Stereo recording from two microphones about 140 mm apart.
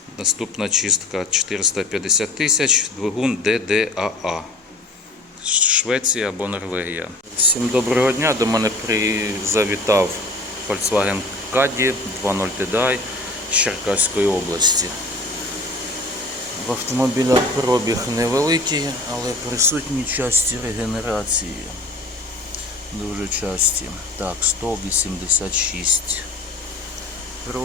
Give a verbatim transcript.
Наступна чистка чотириста п'ятдесят тисяч, двигун Д Д А А. Швеція або Норвегія. Всім доброго дня, до мене завітав Volkswagen Caddy два нуль Ті Ді Ай з Черкаської області. В автомобіля пробіг невеликий, але присутні часті регенерації. Дуже часті. Так, сто вісімдесят шість.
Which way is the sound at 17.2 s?
25° right (ahead or behind).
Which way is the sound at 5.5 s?
10° right (ahead or behind).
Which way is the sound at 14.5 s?
30° right (ahead or behind).